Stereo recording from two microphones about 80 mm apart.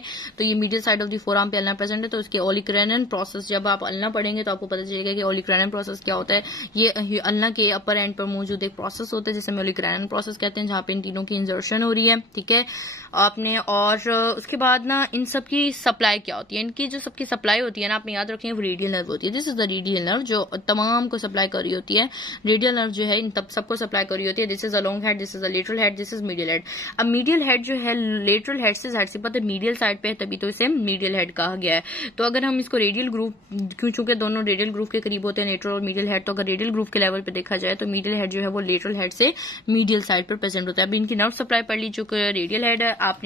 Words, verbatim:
तो ये medial side of the forearm पे अल्ना प्रेजेंट है, तो इसके ओलिक्रेनन प्रोसेस जब आप अल्ना पढ़ेंगे तो आपको पता चलेगा कि ओलिक्रेनन प्रोसेस क्या होता है। ये अल्ना के अपर एंड पर मौजूद एक प्रोसेस होता है जिसे हम ओलिक्रेनन प्रोसेस कहते हैं, जहां पे इन तीनों की इंजर्शन हो रही है, ठीक है आपने। और उसके बाद ना इन सब की सप्लाई क्या होती है, इनकी जो सबकी सप्लाई होती है ना, आपने याद रखें, वो रेडियल नर्व होती है। This is the radial nerve जो तमाम को सप्लाई कर रही होती है। रेडियल नर्व जो है इन तब सबको सप्लाई कर रही होती है। This is a long head, this is a lateral head, this is medial head. अब मीडियल हेड जो है लेटरल हेड से जाहिर सी बात है मीडियल साइड पे है, तभी तो इसे मीडियल हेड कहा गया है। तो अगर हम इसको रेडियल ग्रुप, क्यों चूंकि दोनों रेडियल ग्रुप के करीब होते हैं लेटरल और मीडियल हेड, तो अगर रेडियल ग्रुप के लेवल पे देखा जाए तो मीडियल हेड जो है वो लेटरल हेड से मीडियल साइड पर प्रेजेंट होता है। अब इनकी नर्व सप्लाई पढ़ ली, चूंकि रेडियल हेड है, आपने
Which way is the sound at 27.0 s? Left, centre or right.
Left.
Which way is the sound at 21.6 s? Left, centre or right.
Left.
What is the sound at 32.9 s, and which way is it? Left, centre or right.
Speech, left.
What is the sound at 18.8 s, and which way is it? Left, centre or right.
Speech, left.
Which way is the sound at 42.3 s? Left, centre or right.
Left.